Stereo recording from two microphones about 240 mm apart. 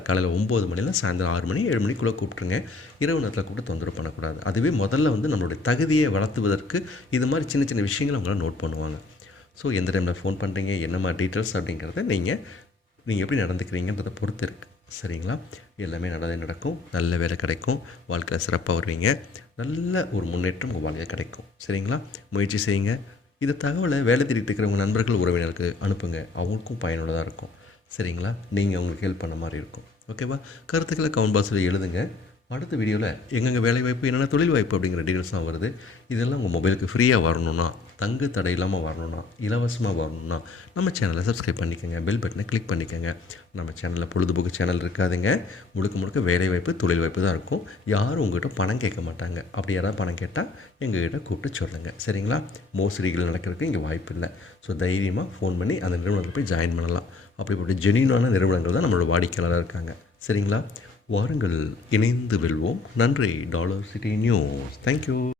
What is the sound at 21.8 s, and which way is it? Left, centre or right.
A man's voice, left.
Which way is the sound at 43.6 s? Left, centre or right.
Left.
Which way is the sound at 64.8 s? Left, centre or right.
Left.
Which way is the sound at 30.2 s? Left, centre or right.
Left.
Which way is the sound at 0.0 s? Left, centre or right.
Left.